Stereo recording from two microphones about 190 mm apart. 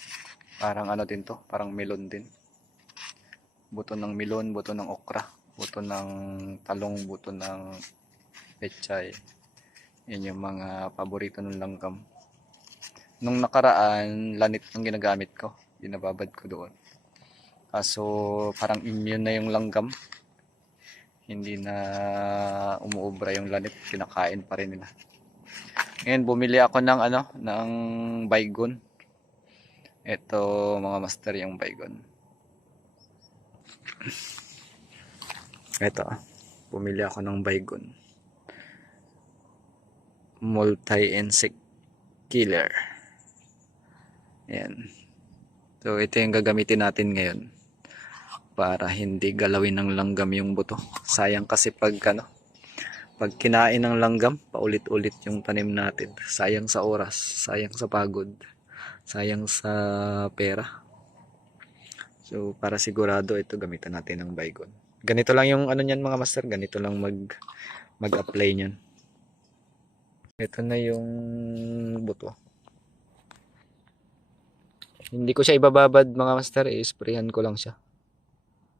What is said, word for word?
Parang ano din to, parang melon din. Buto ng melon, buto ng okra, buto ng talong, buto ng pechay. Yan yung mga paborito ng langgam. Nung nakaraan, lanit ang ginagamit ko. Binababad ko doon. Kaso parang immune na yung langgam. Hindi na umuubra yung lanit. Kinakain pa rin nila. Ngayon, bumili ako ng ano, ng baygon. Ito mga master yung baygon. Ito, bumili ako ng baygon. Multi-insect killer. Ayan. So, ito yung gagamitin natin ngayon. Para hindi galawin ng langgam yung buto. Sayang kasi pag, ano, pag kinain ng langgam, paulit-ulit yung tanim natin. Sayang sa oras, sayang sa pagod, sayang sa pera. So, para sigurado, ito gamitan natin ng baygon. Ganito lang yung ano niyan mga master, ganito lang mag mag-apply niyan. Ito na yung buto. Hindi ko siya ibababad mga master, i-sprayan ko lang siya.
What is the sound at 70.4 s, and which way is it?
Speech, 10° right (ahead or behind).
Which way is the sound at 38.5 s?
15° right (ahead or behind).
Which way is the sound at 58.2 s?
25° right (ahead or behind).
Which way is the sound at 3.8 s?
Centre (ahead or behind).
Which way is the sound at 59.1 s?
25° right (ahead or behind).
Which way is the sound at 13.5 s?
Centre (ahead or behind).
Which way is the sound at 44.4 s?
15° right (ahead or behind).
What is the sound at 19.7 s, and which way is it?
Speech, 5° right (ahead or behind).